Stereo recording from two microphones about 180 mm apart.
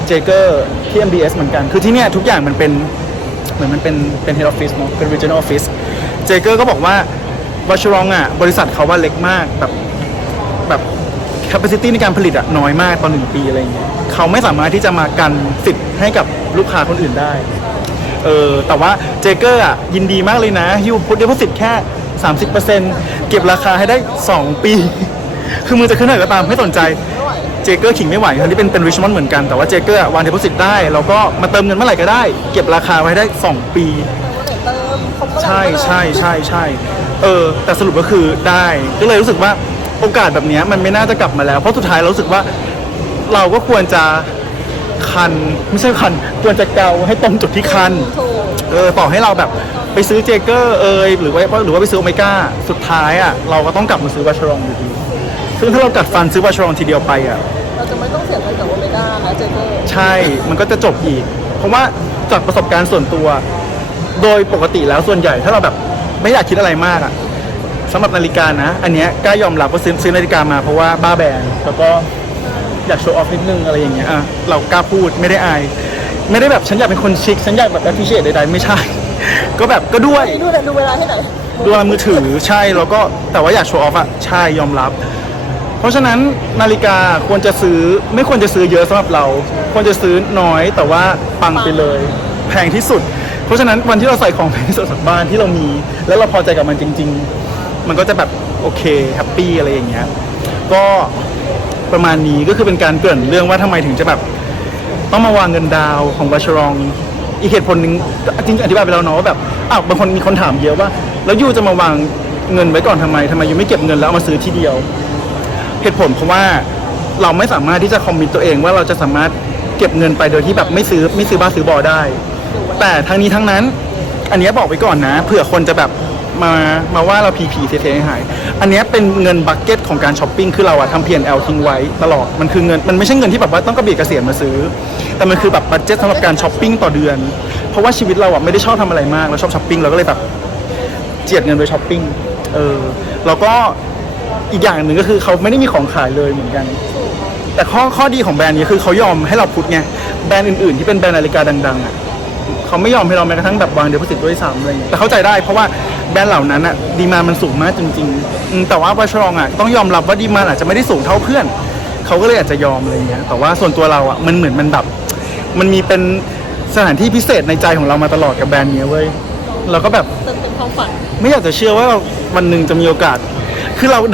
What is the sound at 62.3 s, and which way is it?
Speech, centre (ahead or behind).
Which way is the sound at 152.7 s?
5° left (ahead or behind).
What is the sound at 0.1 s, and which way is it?
A man's voice, centre (ahead or behind).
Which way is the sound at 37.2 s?
Centre (ahead or behind).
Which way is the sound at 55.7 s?
Centre (ahead or behind).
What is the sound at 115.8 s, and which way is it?
Speech, centre (ahead or behind).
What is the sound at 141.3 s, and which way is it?
Speech, centre (ahead or behind).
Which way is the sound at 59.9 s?
Centre (ahead or behind).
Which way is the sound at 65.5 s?
Centre (ahead or behind).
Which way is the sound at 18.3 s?
5° right (ahead or behind).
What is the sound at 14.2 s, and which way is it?
A man's voice, centre (ahead or behind).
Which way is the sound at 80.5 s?
20° left (ahead or behind).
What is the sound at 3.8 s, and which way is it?
A man's voice, centre (ahead or behind).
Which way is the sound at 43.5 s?
Centre (ahead or behind).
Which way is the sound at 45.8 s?
5° left (ahead or behind).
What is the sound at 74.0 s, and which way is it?
A man's voice, 5° right (ahead or behind).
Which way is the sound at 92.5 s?
5° right (ahead or behind).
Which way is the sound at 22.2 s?
Centre (ahead or behind).